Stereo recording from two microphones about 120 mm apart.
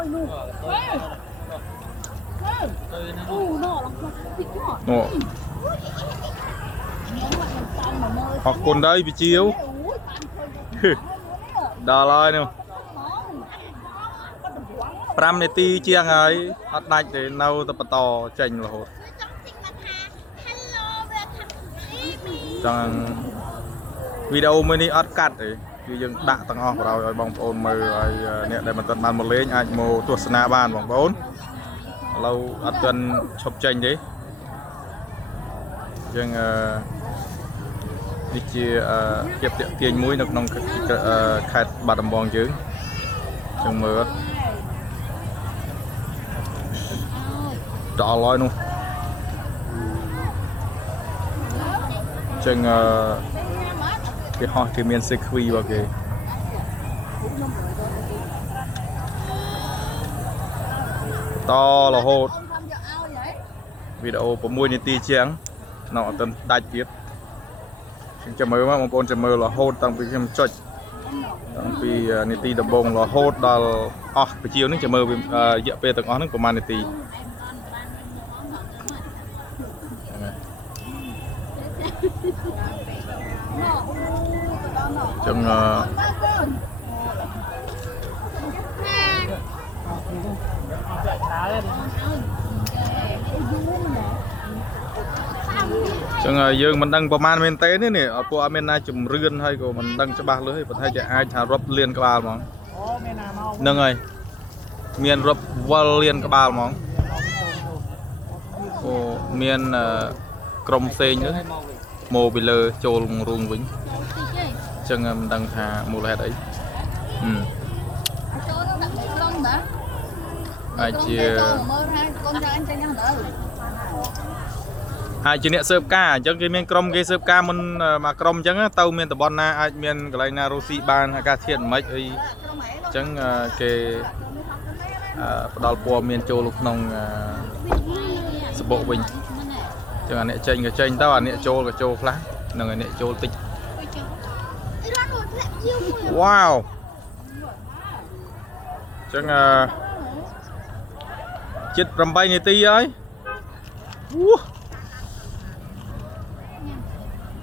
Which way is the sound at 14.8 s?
30° left (ahead or behind).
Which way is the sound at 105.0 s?
5° left (ahead or behind).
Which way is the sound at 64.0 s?
20° left (ahead or behind).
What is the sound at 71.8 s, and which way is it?
Speech, 25° left (ahead or behind).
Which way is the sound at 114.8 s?
10° left (ahead or behind).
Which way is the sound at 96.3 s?
5° left (ahead or behind).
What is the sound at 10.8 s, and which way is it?
Speech, 30° left (ahead or behind).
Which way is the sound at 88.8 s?
90° left.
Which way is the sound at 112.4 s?
15° right (ahead or behind).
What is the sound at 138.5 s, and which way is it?
Speech, 10° left (ahead or behind).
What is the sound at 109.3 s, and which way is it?
A man's voice, centre (ahead or behind).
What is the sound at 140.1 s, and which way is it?
Speech, 15° left (ahead or behind).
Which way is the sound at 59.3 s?
40° left (ahead or behind).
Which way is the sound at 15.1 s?
30° left (ahead or behind).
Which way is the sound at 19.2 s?
55° left (ahead or behind).